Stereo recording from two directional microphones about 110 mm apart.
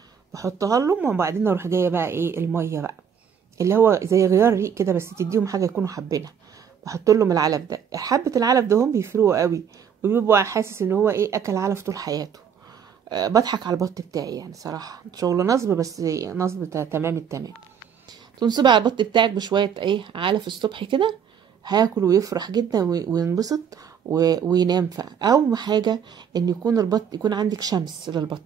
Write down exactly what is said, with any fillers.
بحطها لهم، وبعدين اروح جايه بقى ايه الميه بقى اللي هو زي غيار ريق كده، بس تديهم حاجه يكونوا حابينها. بحط لهم العلف ده. حبه العلف ده هم بيفرقوا قوي، وبيبقى حاسس ان هو ايه اكل علف طول حياته. أه بضحك على البط بتاعي يعني صراحه، شغل نصب بس نصب تمام التمام. تنصبي على البط بتاعك بشويه ايه علف الصبح كده، هياكل ويفرح جدا وينبسط وينام. او حاجه ان يكون البط يكون عندك شمس للبط،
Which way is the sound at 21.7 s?
35° right (ahead or behind).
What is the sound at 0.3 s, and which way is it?
Speech, 30° right (ahead or behind).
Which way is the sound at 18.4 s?
40° right (ahead or behind).